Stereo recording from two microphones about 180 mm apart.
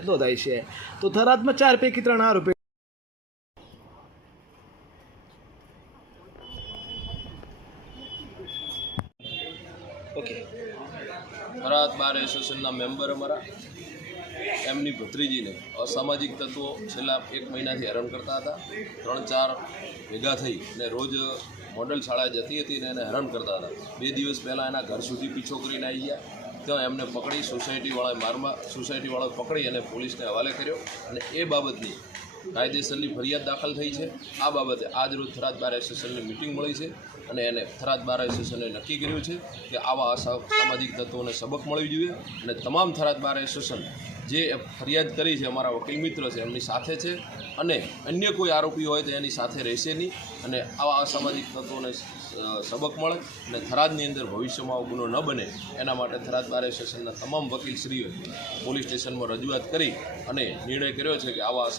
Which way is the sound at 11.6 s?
45° left (ahead or behind).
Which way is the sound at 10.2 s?
45° left (ahead or behind).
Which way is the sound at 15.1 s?
40° left (ahead or behind).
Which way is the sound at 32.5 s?
40° left (ahead or behind).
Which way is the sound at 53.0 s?
45° left (ahead or behind).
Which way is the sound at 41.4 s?
45° left (ahead or behind).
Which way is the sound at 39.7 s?
45° left (ahead or behind).